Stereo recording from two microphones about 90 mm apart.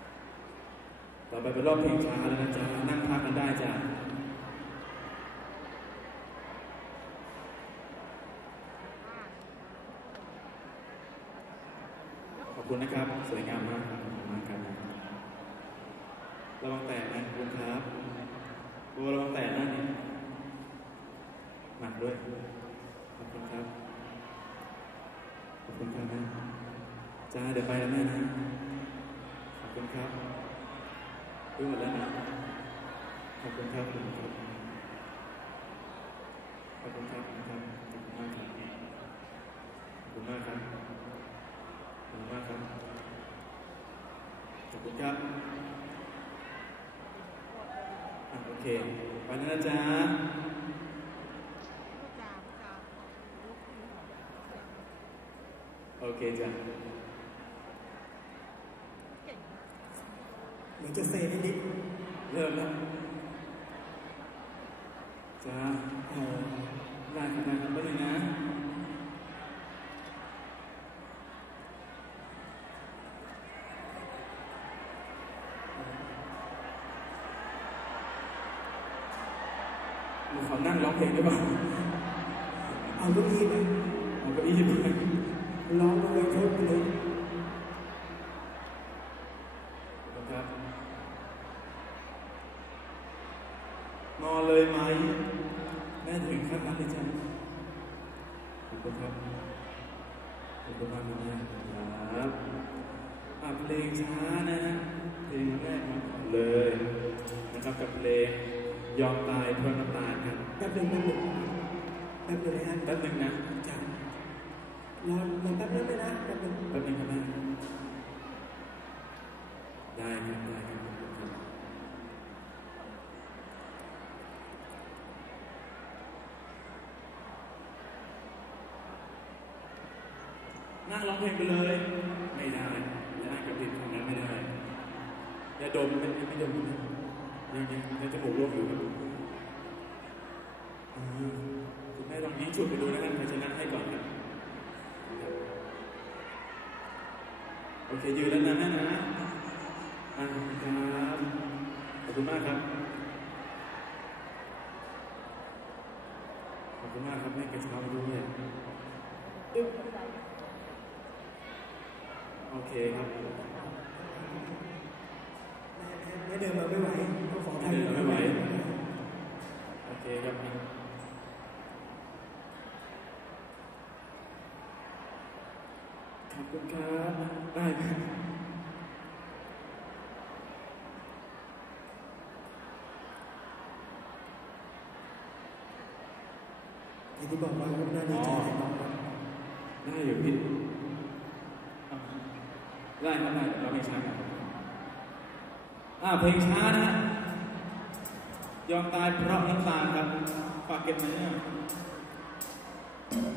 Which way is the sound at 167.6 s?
20° right (ahead or behind).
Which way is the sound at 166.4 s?
20° left (ahead or behind).